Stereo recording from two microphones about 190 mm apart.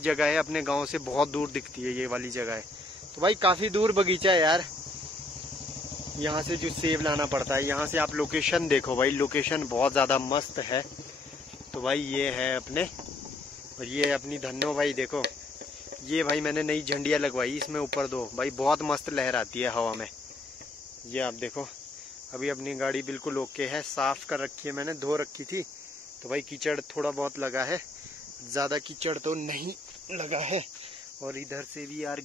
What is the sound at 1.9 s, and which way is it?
Speech, 5° right (ahead or behind).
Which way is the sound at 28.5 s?
20° right (ahead or behind).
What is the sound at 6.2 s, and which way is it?
Speech, 25° right (ahead or behind).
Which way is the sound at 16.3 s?
5° left (ahead or behind).